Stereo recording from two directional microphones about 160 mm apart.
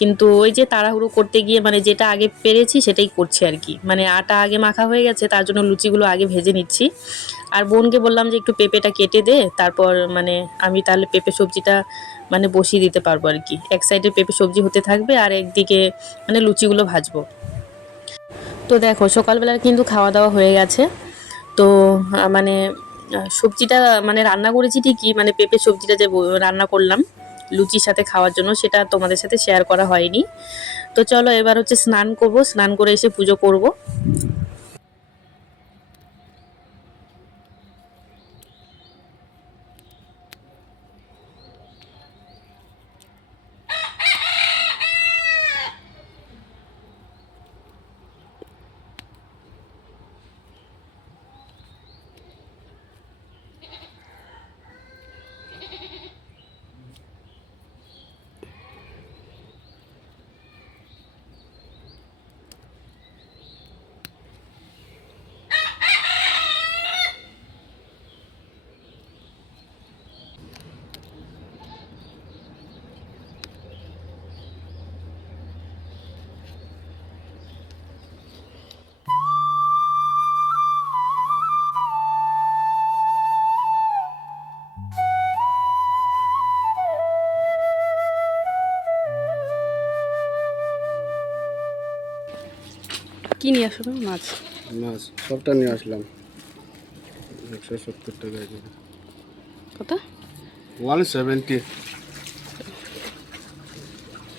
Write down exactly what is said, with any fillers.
কিন্তু ওই যে তাড়াহুড়ো করতে গিয়ে মানে যেটা আগে পেরেছি সেটাই করছি আর কি। মানে আটা আগে মাখা হয়ে গেছে, তার জন্য লুচিগুলো আগে ভেজে নিচ্ছি। আর বোনকে বললাম যে একটু পেঁপেটা কেটে দে, তারপর মানে আমি তাহলে পেঁপে সবজিটা মানে বসিয়ে দিতে পারবো আর কি। এক সাইডে পেঁপে সবজি হতে থাকবে আর একদিকে মানে লুচিগুলো ভাজবো। তো দেখো সকালবেলার কিন্তু খাওয়া দাওয়া হয়ে গেছে। তো মানে সবজিটা মানে রান্না করেছি ঠিকই, মানে পেঁপে সবজিটা যে রান্না করলাম লুচির সাথে খাওয়ার জন্য সেটা তোমাদের সাথে শেয়ার করা হয়নি। তো চলো এবার হচ্ছে স্নান করব, স্নান করে এসে পুজো করব। কি নিয়ে আসলো? মাছ মাছ সবটা নিয়ে আসলাম। একশো সত্তর টাকা। কত? One seventy.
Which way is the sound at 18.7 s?
35° left (ahead or behind).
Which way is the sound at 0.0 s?
40° left (ahead or behind).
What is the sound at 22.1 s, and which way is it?
Speech, 30° left (ahead or behind).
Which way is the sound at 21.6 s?
35° left (ahead or behind).